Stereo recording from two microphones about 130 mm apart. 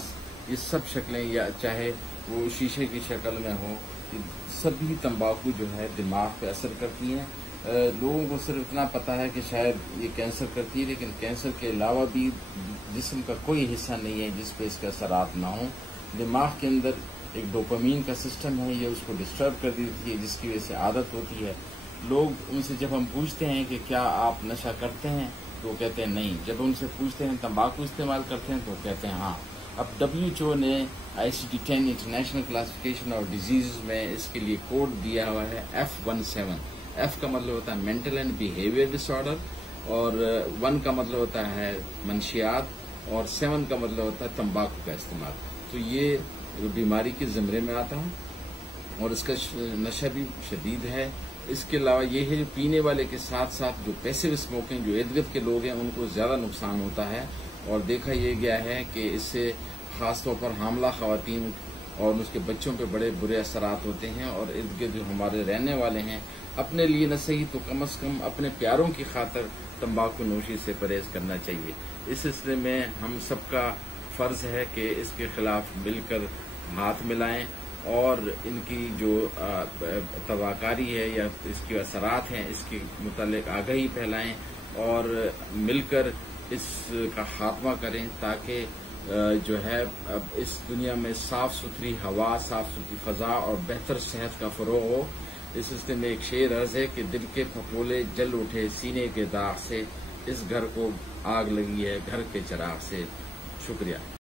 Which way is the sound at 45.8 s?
Centre (ahead or behind).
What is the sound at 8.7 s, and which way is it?
Speech, 5° left (ahead or behind).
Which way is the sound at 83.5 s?
Centre (ahead or behind).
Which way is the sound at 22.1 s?
Centre (ahead or behind).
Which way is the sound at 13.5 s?
5° left (ahead or behind).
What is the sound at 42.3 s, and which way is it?
Speech, 5° right (ahead or behind).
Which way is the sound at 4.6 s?
Centre (ahead or behind).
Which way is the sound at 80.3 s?
Centre (ahead or behind).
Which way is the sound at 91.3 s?
5° left (ahead or behind).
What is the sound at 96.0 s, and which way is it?
A man's voice, centre (ahead or behind).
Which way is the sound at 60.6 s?
5° right (ahead or behind).